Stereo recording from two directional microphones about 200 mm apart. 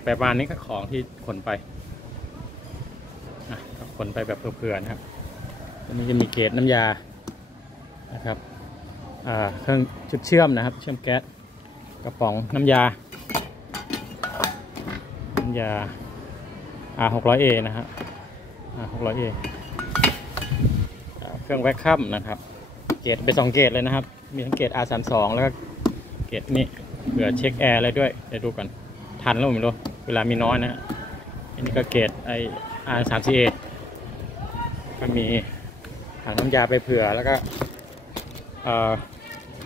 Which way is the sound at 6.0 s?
20° left (ahead or behind).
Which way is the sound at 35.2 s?
10° left (ahead or behind).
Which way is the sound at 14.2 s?
15° left (ahead or behind).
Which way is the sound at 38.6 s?
10° left (ahead or behind).